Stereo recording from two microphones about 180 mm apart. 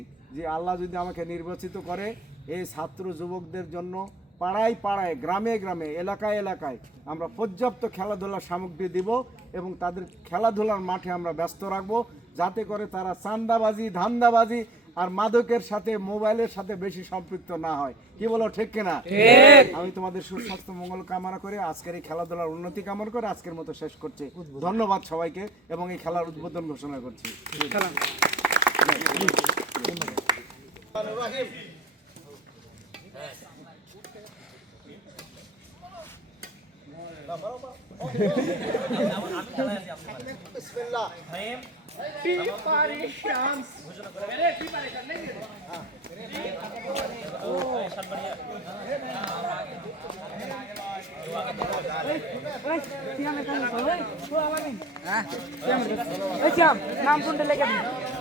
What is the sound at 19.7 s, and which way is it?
Speech, 10° left (ahead or behind).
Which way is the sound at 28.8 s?
75° right (ahead or behind).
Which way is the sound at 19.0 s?
60° right (ahead or behind).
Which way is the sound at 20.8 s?
Centre (ahead or behind).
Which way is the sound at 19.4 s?
70° right (ahead or behind).